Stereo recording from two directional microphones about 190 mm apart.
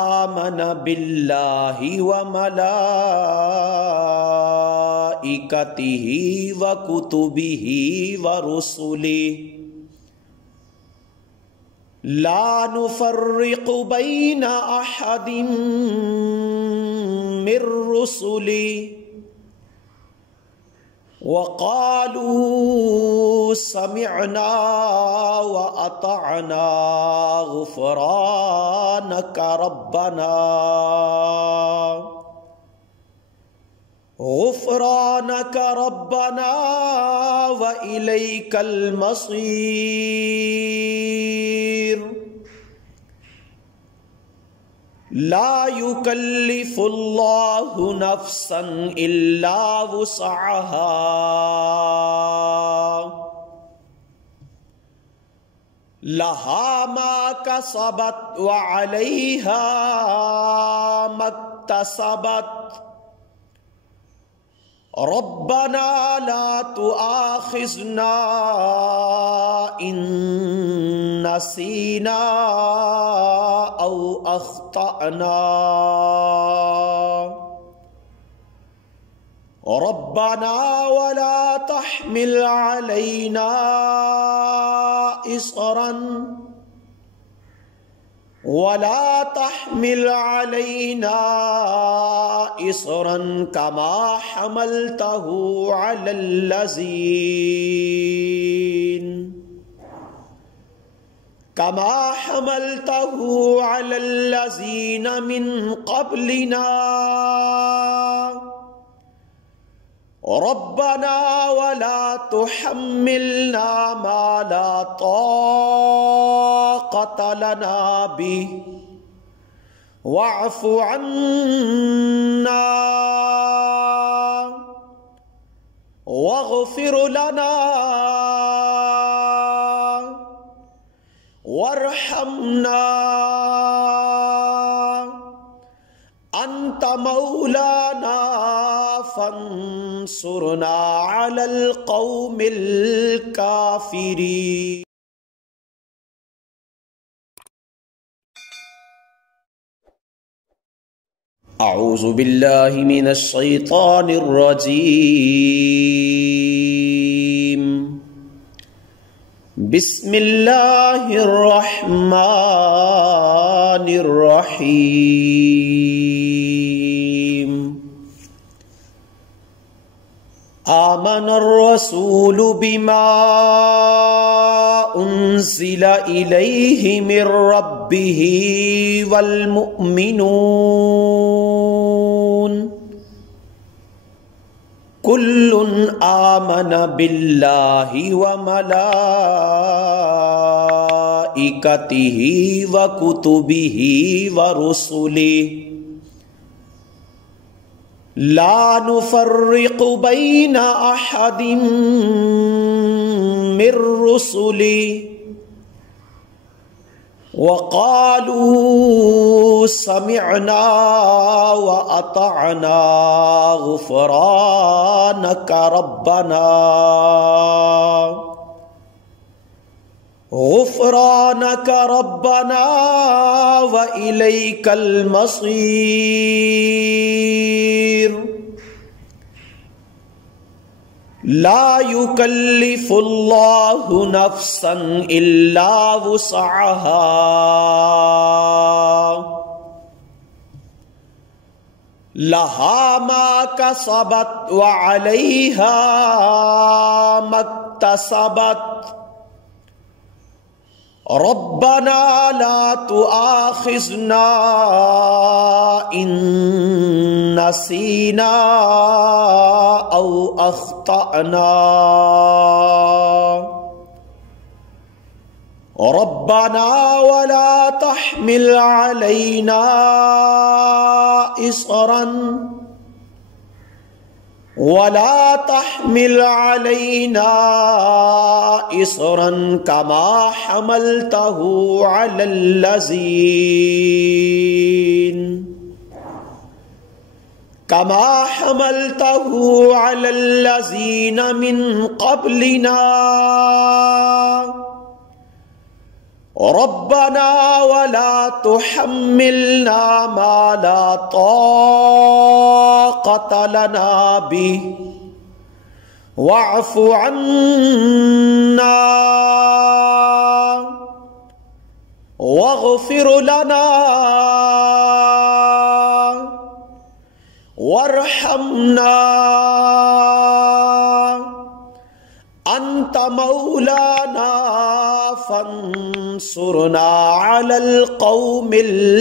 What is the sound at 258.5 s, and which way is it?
Mantra, 50° left (ahead or behind).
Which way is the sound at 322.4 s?
45° left (ahead or behind).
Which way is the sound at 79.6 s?
50° left (ahead or behind).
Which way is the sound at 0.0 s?
50° left (ahead or behind).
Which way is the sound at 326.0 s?
45° left (ahead or behind).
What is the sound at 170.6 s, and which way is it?
Mantra, 50° left (ahead or behind).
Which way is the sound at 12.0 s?
45° left (ahead or behind).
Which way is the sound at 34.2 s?
50° left (ahead or behind).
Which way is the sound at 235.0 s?
45° left (ahead or behind).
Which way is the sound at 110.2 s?
45° left (ahead or behind).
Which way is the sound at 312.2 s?
45° left (ahead or behind).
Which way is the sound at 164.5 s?
45° left (ahead or behind).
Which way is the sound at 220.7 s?
50° left (ahead or behind).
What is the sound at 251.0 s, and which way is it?
Mantra, 50° left (ahead or behind).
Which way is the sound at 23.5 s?
50° left (ahead or behind).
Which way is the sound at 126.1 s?
45° left (ahead or behind).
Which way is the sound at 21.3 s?
45° left (ahead or behind).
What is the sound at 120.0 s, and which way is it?
Music, 45° left (ahead or behind).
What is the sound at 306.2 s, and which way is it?
Music, 45° left (ahead or behind).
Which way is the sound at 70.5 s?
45° left (ahead or behind).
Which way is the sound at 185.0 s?
45° left (ahead or behind).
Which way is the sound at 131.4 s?
45° left (ahead or behind).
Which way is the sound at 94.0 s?
45° left (ahead or behind).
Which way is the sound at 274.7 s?
45° left (ahead or behind).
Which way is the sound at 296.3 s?
45° left (ahead or behind).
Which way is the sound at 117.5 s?
45° left (ahead or behind).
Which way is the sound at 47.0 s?
50° left (ahead or behind).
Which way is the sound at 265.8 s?
50° left (ahead or behind).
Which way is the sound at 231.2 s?
50° left (ahead or behind).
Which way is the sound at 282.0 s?
45° left (ahead or behind).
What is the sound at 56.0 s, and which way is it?
A man's voice, 50° left (ahead or behind).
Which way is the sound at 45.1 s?
50° left (ahead or behind).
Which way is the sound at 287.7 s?
45° left (ahead or behind).